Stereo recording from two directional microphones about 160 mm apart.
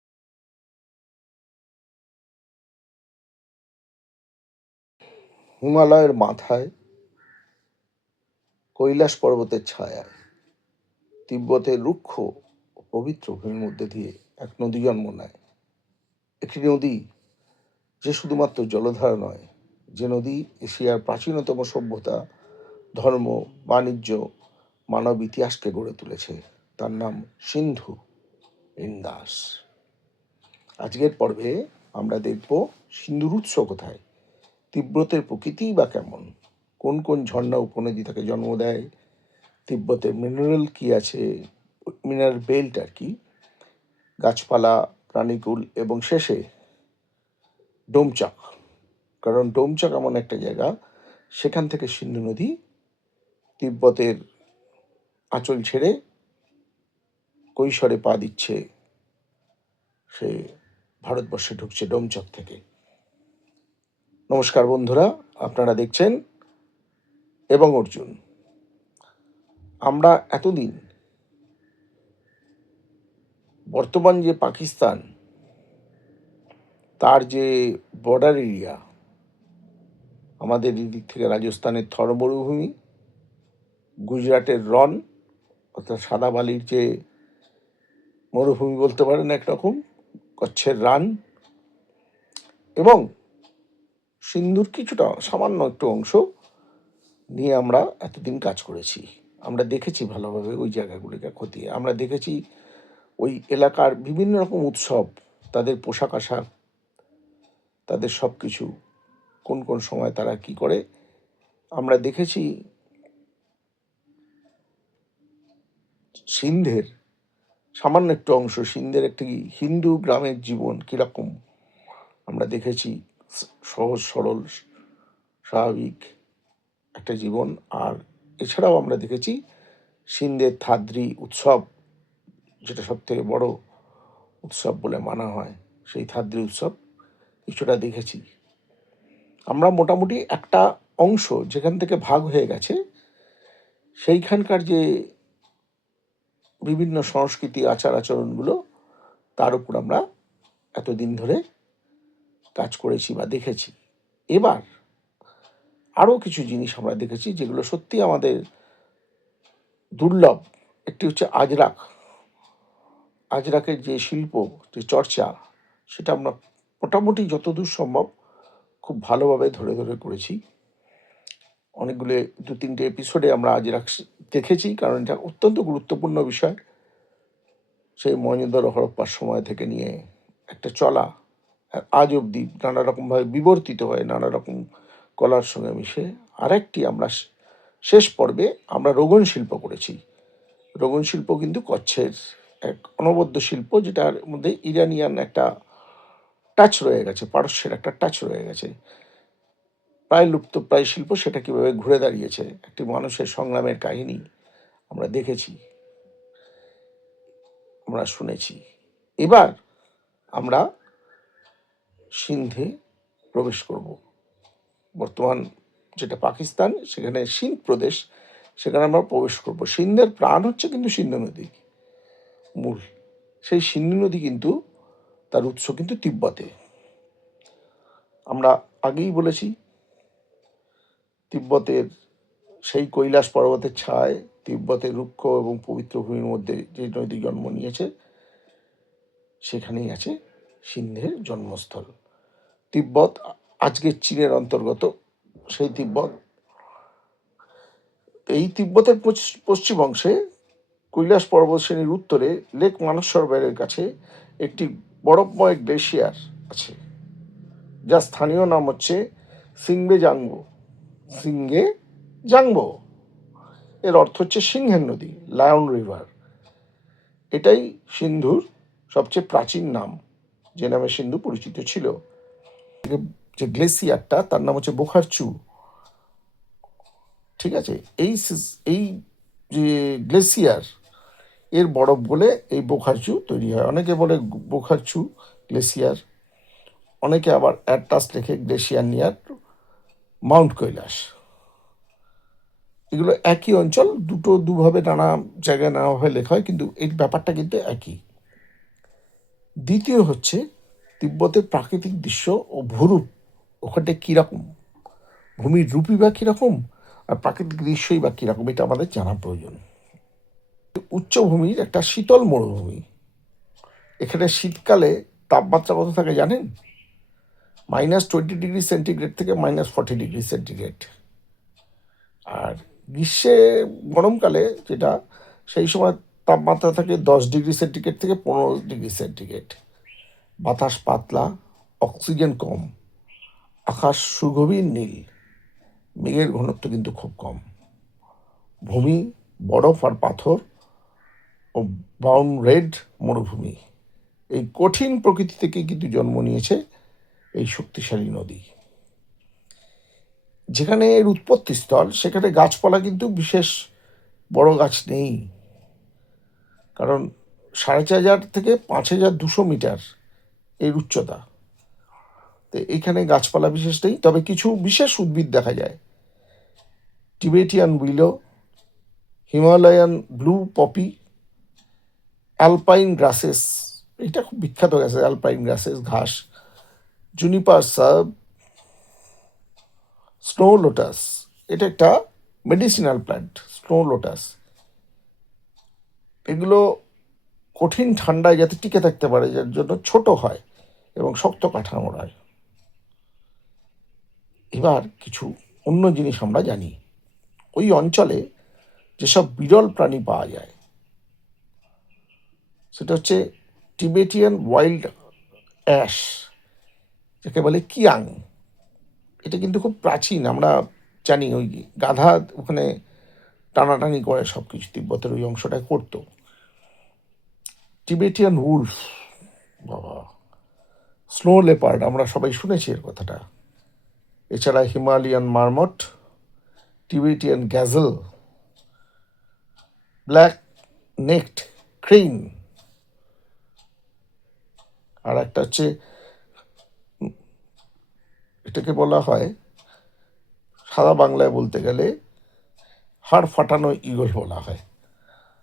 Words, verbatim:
হিমালয়ের মাথায়, কৈলাস পর্বতের ছায়ায়, তিব্বতের রুক্ষ ও পবিত্র ভূমির মধ্যে দিয়ে এক নদী জন্ম নেয়। একটি নদী যে শুধুমাত্র জলধারা নয়, যে নদী এশিয়ার প্রাচীনতম সভ্যতা, ধর্ম, বাণিজ্য, মানব ইতিহাসকে গড়ে তুলেছে। তার নাম সিন্ধু, ইন্দাস। আজকের পর্বে আমরা দেখব সিন্ধুর উৎস কোথায়, তিব্বতের প্রকৃতি বা কেমন, কোন কোন ঝর্ণা উপনদী তাকে জন্ম দেয়, তিব্বতের মিনারেল কি আছে, মিনারেল বেল্ট আর কি, গাছপালা, প্রাণীকুল, এবং শেষে ডোমচাক। কারণ ডোমচাক এমন একটা জায়গা, সেখান থেকে সিন্ধু নদী তিব্বতের আঁচল ছেড়ে কৈশোরে পা দিচ্ছে, সে ভারতবর্ষে ঢুকছে ডোমচাক থেকে। নমস্কার বন্ধুরা, আপনারা দেখছেন এবং অর্জুন। আমরা এতদিন বর্তমান যে পাকিস্তান, তার যে বর্ডার এরিয়া, আমাদের এদিক থেকে রাজস্থানের থর মরুভূমি, গুজরাটের রন অর্থাৎ সাদা বালির যে মরুভূমি বলতে পারেন একরকম, কচ্ছের রান, এবং সিন্ধুর কিছুটা সামান্য একটু অংশ নিয়ে আমরা এতদিন কাজ করেছি। আমরা দেখেছি ভালোভাবে ওই জায়গাগুলিকে খতিয়ে, আমরা দেখেছি ওই এলাকার বিভিন্ন রকম উৎসব, তাদের পোশাক আশাক, তাদের সব কিছু, কোন কোন সময় তারা কি করে। আমরা দেখেছি সিন্ধের সামান্য একটু অংশ, সিন্ধের একটি হিন্দু গ্রামের জীবন কীরকম আমরা দেখেছি। সহজ সরল স্বাভাবিক একটা জীবন। আর এছাড়াও আমরা দেখেছি সিন্ধের থাদ্রি উৎসব, যেটা সব থেকে বড় উৎসব বলে মানা হয়, সেই থাদ্রি উৎসব কিছুটা দেখেছি। আমরা মোটামুটি একটা অংশ যেখান থেকে ভাগ হয়ে গেছে, সেইখানকার যে বিভিন্ন সংস্কৃতি, আচার আচরণগুলো, তার উপর আমরা এতদিন ধরে কাজ করেছি বা দেখেছি। এবার আরও কিছু জিনিস আমরা দেখেছি যেগুলো সত্যি আমাদের দুর্লভ। একটি হচ্ছে আজরাক। আজরাকের যে শিল্প, যে চর্চা, সেটা আমরা মোটামুটি যতদূর সম্ভব খুব ভালোভাবে ধরে ধরে করেছি। অনেকগুলো দু তিনটে এপিসোডে আমরা আজরাক দেখেছি, কারণ এটা অত্যন্ত গুরুত্বপূর্ণ বিষয়। সেই মহেঞ্জোদারো হরপ্পার সময় থেকে নিয়ে একটা চলা আজ অবধি নানা রকমভাবে বিবর্তিত হয়, নানা রকম কলার সঙ্গে মিশে। আরেকটি আমরা শেষ পর্বে আমরা রোগন শিল্প করেছি। রোগন শিল্প কিন্তু কচ্ছের এক অনবদ্য শিল্প, যেটার মধ্যে ইরানিয়ান একটা টাচ রয়ে গেছে, পারস্যের একটা টাচ রয়ে গেছে। প্রায় লুপ্ত প্রায় শিল্প, সেটা কীভাবে ঘুরে দাঁড়িয়েছে, একটি মানুষের সংগ্রামের কাহিনী আমরা দেখেছি, আমরা শুনেছি। এবার আমরা সিন্ধে প্রবেশ করব। বর্তমান যেটা পাকিস্তান, সেখানে সিন্ধ প্রদেশ, সেখানে আমরা প্রবেশ করব। সিন্ধের প্রাণ হচ্ছে কিন্তু সিন্ধু নদী মূল। সেই সিন্ধু নদী কিন্তু তার উৎস কিন্তু তিব্বতে। আমরা আগেই বলেছি তিব্বতের সেই কৈলাস পর্বতের ছায়, তিব্বতের রুক্ষ এবং পবিত্র ভূমির মধ্যে যে নদী জন্ম নিয়েছে সেখানেই আছে সিন্ধের জন্মস্থল। তিব্বত আজকের চীনের অন্তর্গত সেই তিব্বত। এই তিব্বতের পশ্চিম অংশে কৈলাস পর্বত শ্রেণীর উত্তরে লেক মানসরোবরের কাছে একটি বরফময় গ্লেশিয়ার আছে, যার স্থানীয় নাম হচ্ছে সিংবে জাংবো। সিংগে জাংবো এর অর্থ হচ্ছে সিংহের নদী, লায়ন রিভার। এটাই সিন্ধুর সবচেয়ে প্রাচীন নাম, যে নামে সিন্ধু পরিচিত ছিল। যে গ্লেসিয়ারটা তার নাম হচ্ছে বোখারচু। ঠিক আছে, এই এই যে গ্লেসিয়ার এর বরফ বলে এই বোখারচু তৈরি হয়। অনেকে বলে বোখারচু গ্লেসিয়ার, অনেকে আবার অ্যাটলাস লেখে গ্লেসিয়ার নিয়ার মাউন্ট কৈলাস। এগুলো একই অঞ্চল, দুটো দুভাবে নানা জায়গায় নানাভাবে লেখা হয়, কিন্তু এই ব্যাপারটা কিন্তু একই। দ্বিতীয় হচ্ছে তিব্বতের প্রাকৃতিক দৃশ্য ও ভূরূপ ওখানটা কীরকম, ভূমির রূপই বা কীরকম, আর প্রাকৃতিক দৃশ্যই বা কীরকম, এটা আমাদের জানা প্রয়োজন। উচ্চভূমির একটা শীতল মরুভূমি। এখানে শীতকালে তাপমাত্রা কত থাকে জানেন? মাইনাস টোয়েন্টি ডিগ্রি সেন্টিগ্রেড থেকে মাইনাস ফর্টি ডিগ্রি সেন্টিগ্রেড। আর গ্রীষ্মে গরমকালে যেটা, সেই সময় তাপমাত্রা থাকে দশ ডিগ্রি সেন্টিগ্রেড থেকে পনেরো ডিগ্রি সেন্টিগ্রেড। বাতাস পাতলা, অক্সিজেন কম, আকাশ সুগভীর নীল, মেঘের ঘনত্ব কিন্তু খুব কম। ভূমি বরফ আর পাথর ও ব্রাউন রেড মরুভূমি। এই কঠিন প্রকৃতি থেকে কিন্তু জন্ম নিয়েছে এই শক্তিশালী নদী। যেখানে এর উৎপত্তিস্থল সেখানে গাছপালা কিন্তু বিশেষ বড় গাছ নেই, কারণ সাড়ে চার হাজার থেকে পাঁচ হাজার দুশো মিটার এর উচ্চতা। তো এখানে গাছপালা বিশেষ নেই, তবে কিছু বিশেষ উদ্ভিদ দেখা যায়। Tibetan উইলো, Himalayan blue poppy, alpine grasses, এটা খুব বিখ্যাত গাছ, অ্যালপাইন গ্রাসেস ঘাস, জুনিপার সাব, স্নো লোটাস, এটা একটা মেডিসিনাল প্ল্যান্ট, স্নো লোটাস। এগুলো কঠিন ঠান্ডায় যাতে টিকে থাকতে পারে, যার জন্য ছোট হয় এবং শক্ত কাঠামোর হয়। এবার কিছু অন্য জিনিস আমরা জানি। ওই অঞ্চলে যেসব বিরল প্রাণী পাওয়া যায় সেটা হচ্ছে টিবেটিয়ান ওয়াইল্ড অ্যাশ, যাকে বলে কিয়াং। এটা কিন্তু খুব প্রাচীন, আমরা জানি ওই গাধা ওখানে টানাটানি করে সব কিছু, তিব্বতের ওই অংশটায় করতো। টিবেটিয়ান উলফ, বাবা, স্নো লেপার্ড, আমরা সবাই শুনেছি এর কথাটা। এছাড়া Himalayan মারমট, Tibetan gazelle, black necked crane, আর একটা হচ্ছে এটাকে বলা হয় সাদা বাংলায় বলতে গেলে হাড় ফাটানো ঈগল বলা হয়।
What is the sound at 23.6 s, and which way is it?
Speech, 15° left (ahead or behind).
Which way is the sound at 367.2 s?
10° left (ahead or behind).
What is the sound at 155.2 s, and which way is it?
Whispering, 10° left (ahead or behind).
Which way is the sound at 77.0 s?
10° left (ahead or behind).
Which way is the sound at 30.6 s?
15° left (ahead or behind).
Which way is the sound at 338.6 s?
10° left (ahead or behind).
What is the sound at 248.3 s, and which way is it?
Speech, 10° left (ahead or behind).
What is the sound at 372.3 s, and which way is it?
Speech, 10° left (ahead or behind).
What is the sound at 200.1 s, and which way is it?
Speech, 10° left (ahead or behind).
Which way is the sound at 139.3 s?
15° left (ahead or behind).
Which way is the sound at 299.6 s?
10° left (ahead or behind).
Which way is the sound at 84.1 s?
15° left (ahead or behind).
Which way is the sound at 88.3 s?
15° left (ahead or behind).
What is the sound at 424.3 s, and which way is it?
Speech, 10° left (ahead or behind).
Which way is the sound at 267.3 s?
10° left (ahead or behind).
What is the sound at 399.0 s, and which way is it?
Speech, 10° left (ahead or behind).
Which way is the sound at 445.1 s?
10° left (ahead or behind).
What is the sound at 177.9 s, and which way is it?
Speech, 10° left (ahead or behind).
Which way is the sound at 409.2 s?
10° left (ahead or behind).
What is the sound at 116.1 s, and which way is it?
Speech, 10° left (ahead or behind).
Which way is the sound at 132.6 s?
15° left (ahead or behind).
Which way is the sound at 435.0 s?
5° left (ahead or behind).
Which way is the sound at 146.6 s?
15° left (ahead or behind).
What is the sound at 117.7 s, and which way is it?
Speech, 15° left (ahead or behind).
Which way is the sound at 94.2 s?
15° left (ahead or behind).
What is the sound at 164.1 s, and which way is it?
Speech, 10° left (ahead or behind).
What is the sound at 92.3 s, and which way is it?
Clicking, 15° left (ahead or behind).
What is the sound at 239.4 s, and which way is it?
Speech, 10° left (ahead or behind).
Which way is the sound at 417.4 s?
10° left (ahead or behind).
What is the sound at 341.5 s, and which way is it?
Speech, 10° left (ahead or behind).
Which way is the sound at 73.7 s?
15° left (ahead or behind).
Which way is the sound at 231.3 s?
10° left (ahead or behind).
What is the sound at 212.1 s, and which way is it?
Speech, 10° left (ahead or behind).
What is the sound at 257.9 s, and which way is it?
Speech, 10° left (ahead or behind).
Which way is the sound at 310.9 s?
10° left (ahead or behind).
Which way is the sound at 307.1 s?
5° left (ahead or behind).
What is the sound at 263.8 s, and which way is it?
Speech, 10° left (ahead or behind).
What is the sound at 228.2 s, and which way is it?
Speech, 10° left (ahead or behind).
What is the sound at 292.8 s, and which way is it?
Speech, 10° left (ahead or behind).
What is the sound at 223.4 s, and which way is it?
Speech, 10° left (ahead or behind).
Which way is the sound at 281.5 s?
10° left (ahead or behind).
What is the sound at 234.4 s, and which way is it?
Speech, 10° left (ahead or behind).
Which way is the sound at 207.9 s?
15° left (ahead or behind).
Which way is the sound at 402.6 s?
10° left (ahead or behind).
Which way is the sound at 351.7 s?
10° left (ahead or behind).